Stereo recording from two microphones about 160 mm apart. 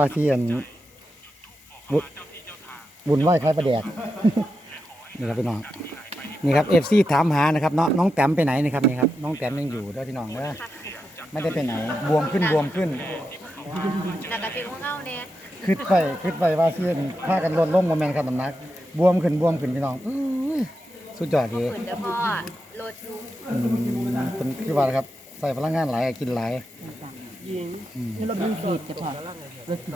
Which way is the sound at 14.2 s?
10° left (ahead or behind).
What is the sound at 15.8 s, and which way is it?
Speech, 5° right (ahead or behind).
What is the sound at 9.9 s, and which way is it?
Speech, 5° left (ahead or behind).